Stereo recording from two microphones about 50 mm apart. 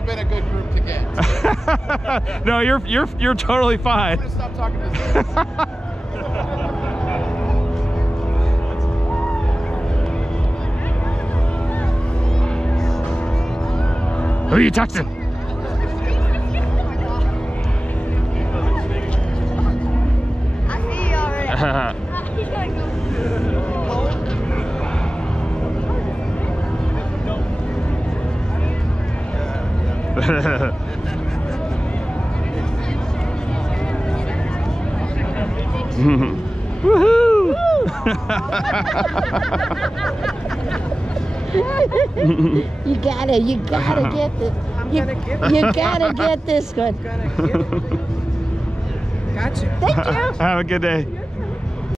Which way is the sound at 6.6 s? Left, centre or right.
Left.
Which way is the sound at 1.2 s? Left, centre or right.
Centre.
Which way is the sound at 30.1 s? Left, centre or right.
Centre.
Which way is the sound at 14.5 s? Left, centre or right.
Centre.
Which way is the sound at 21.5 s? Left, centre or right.
Centre.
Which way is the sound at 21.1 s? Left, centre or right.
Left.